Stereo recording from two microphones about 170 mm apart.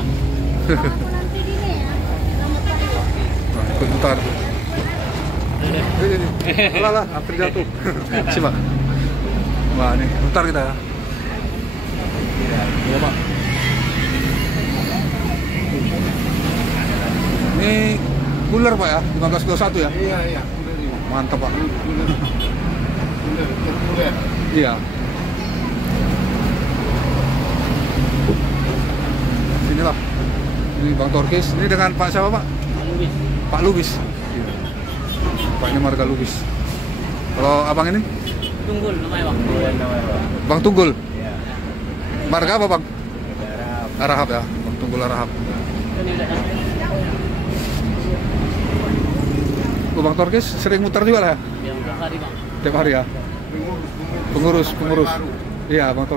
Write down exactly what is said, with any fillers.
Bentar. Alah lah, hampir jatuh. Coba. Wah, nih, bentar kita ya. Iya, Pak. Ini cooler, Pak ya, lima belas dua puluh satu ya? Iya, iya. Mantap, Pak. Cooler. Iya. Inilah. Ini Bang Torkis. Ini dengan Pak siapa, Pak? Pak Lubis. Pak Lubis. Iya. Pak ini marga Lubis. Kalau abang ini? Tunggul namanya, Bang. Bang Tunggul. Iya. Marga apa, Bang? Arahap. Arahap ya. Bang Tunggul Arahap. Oh, Bang Torkis sering muter juga lah ya? Iya, tiap hari, Bang. Tiap hari ya? Pengurus, pengurus. Iya, Bang Torkis.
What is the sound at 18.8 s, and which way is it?
Speech, 25° right (ahead or behind).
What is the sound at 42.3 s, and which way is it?
Speech, 20° left (ahead or behind).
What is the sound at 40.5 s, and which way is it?
Speech, 30° left (ahead or behind).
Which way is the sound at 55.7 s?
45° right (ahead or behind).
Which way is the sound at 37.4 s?
Centre (ahead or behind).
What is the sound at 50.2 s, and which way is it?
Speech, 35° right (ahead or behind).